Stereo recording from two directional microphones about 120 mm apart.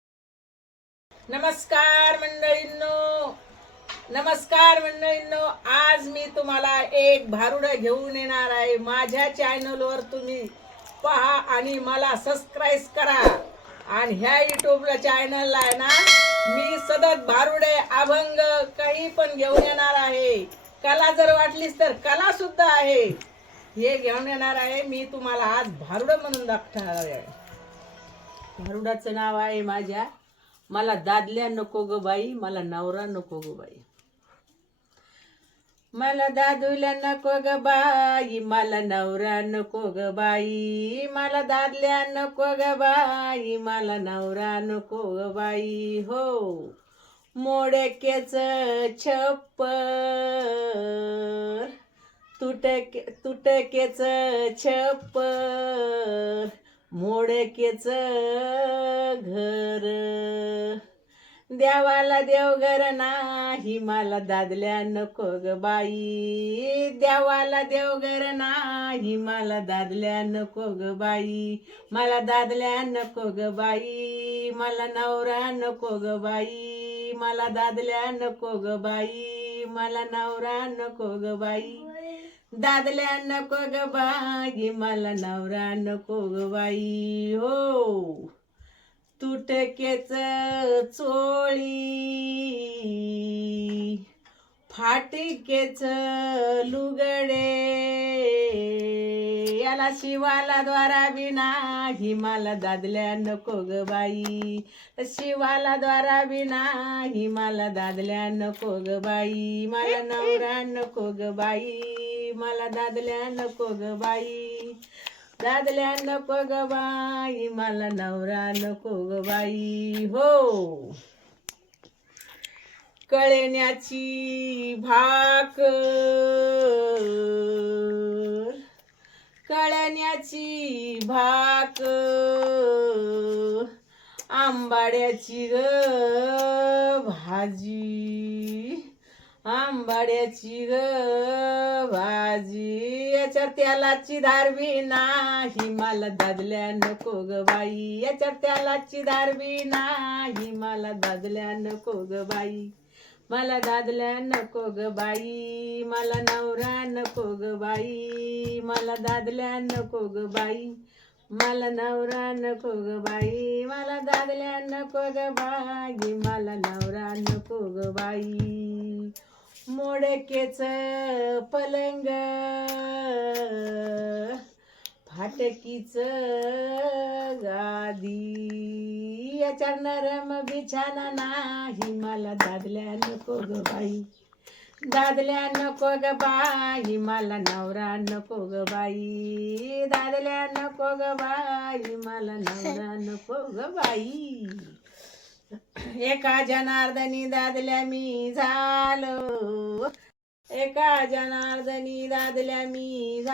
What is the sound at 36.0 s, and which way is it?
Music, 50° right (ahead or behind).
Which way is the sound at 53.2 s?
45° right (ahead or behind).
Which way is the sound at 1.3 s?
35° right (ahead or behind).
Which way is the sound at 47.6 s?
55° right (ahead or behind).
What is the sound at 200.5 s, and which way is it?
Child singing, 55° right (ahead or behind).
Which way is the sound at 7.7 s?
30° right (ahead or behind).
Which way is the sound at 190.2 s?
Centre (ahead or behind).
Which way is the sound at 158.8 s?
40° right (ahead or behind).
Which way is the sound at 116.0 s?
15° right (ahead or behind).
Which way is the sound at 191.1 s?
35° right (ahead or behind).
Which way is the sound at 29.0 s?
50° right (ahead or behind).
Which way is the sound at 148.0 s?
45° right (ahead or behind).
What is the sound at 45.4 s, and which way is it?
Mantra, 60° right (ahead or behind).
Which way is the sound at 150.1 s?
55° right (ahead or behind).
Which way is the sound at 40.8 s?
50° right (ahead or behind).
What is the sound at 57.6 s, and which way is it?
Speech, 45° right (ahead or behind).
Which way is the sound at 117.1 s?
35° right (ahead or behind).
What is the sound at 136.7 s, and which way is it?
Music, 35° right (ahead or behind).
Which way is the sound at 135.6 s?
45° right (ahead or behind).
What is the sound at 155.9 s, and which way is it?
Hands, 40° right (ahead or behind).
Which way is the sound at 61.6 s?
45° right (ahead or behind).